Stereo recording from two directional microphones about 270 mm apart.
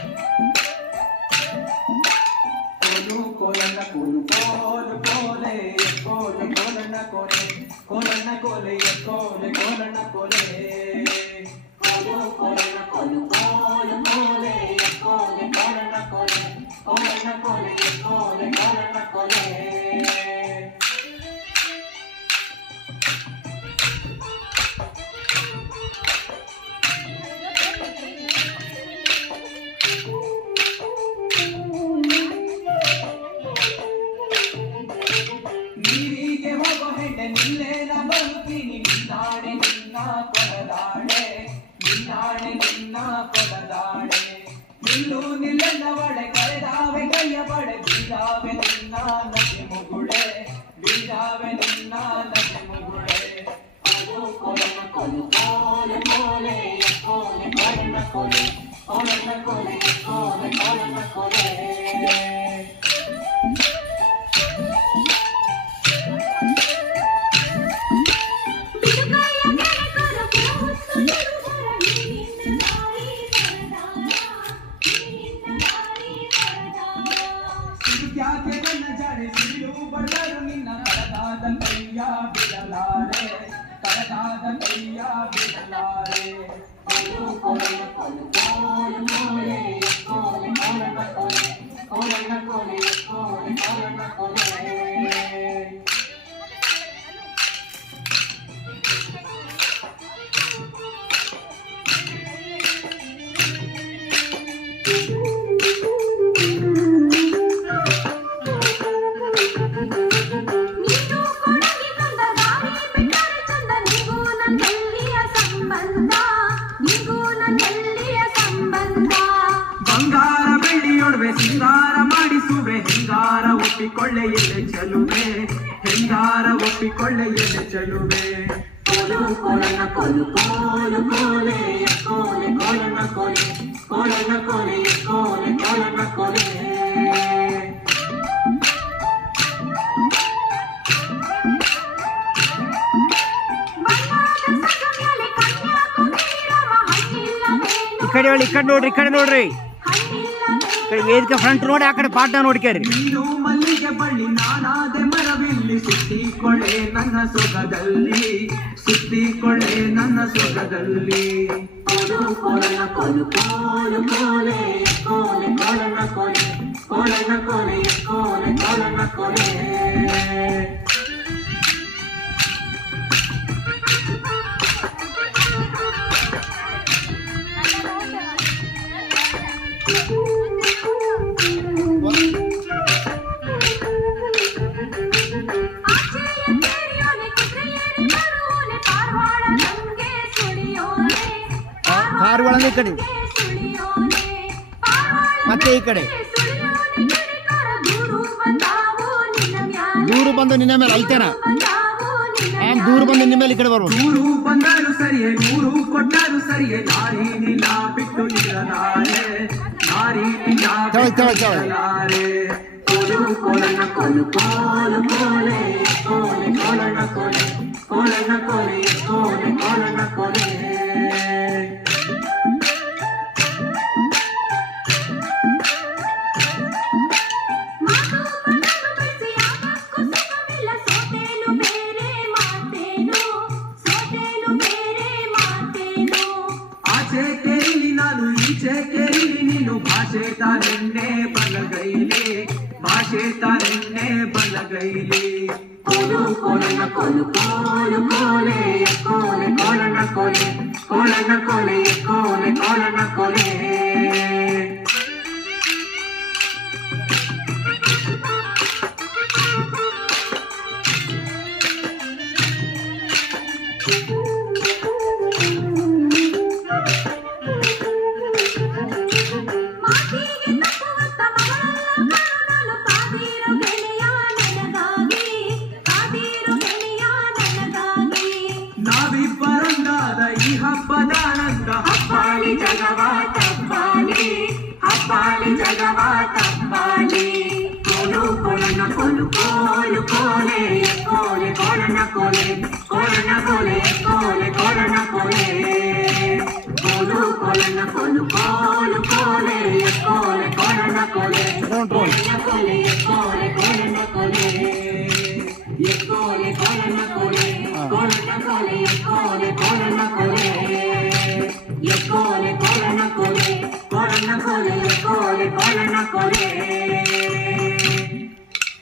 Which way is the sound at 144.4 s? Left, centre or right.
Centre.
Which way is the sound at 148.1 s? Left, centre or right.
Centre.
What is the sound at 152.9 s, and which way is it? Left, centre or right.
Music, centre.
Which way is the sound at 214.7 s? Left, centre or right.
Centre.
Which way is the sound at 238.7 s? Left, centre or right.
Centre.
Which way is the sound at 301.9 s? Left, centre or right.
Right.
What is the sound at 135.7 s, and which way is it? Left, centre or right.
Music, centre.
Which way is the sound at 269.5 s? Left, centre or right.
Centre.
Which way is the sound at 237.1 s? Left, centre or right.
Centre.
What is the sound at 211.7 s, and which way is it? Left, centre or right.
Music, centre.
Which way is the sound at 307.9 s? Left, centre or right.
Centre.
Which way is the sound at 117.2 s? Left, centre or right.
Centre.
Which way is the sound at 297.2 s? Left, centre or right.
Centre.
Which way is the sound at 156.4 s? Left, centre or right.
Centre.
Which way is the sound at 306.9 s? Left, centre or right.
Centre.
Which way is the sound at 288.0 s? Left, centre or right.
Centre.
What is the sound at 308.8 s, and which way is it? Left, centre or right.
Music, right.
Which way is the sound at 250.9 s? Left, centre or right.
Centre.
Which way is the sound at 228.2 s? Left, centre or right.
Centre.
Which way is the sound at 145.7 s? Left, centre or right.
Centre.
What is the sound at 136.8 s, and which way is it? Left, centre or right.
Music, centre.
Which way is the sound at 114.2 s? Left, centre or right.
Centre.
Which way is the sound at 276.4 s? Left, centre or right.
Centre.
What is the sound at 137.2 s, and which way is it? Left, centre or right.
Music, centre.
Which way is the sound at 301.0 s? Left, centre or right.
Centre.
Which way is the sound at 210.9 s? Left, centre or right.
Centre.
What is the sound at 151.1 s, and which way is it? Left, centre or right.
Speech, centre.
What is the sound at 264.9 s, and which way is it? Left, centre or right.
Music, centre.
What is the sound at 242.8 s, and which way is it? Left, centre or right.
Music, centre.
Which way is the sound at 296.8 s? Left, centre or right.
Centre.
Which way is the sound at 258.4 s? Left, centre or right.
Centre.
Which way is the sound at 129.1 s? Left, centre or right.
Centre.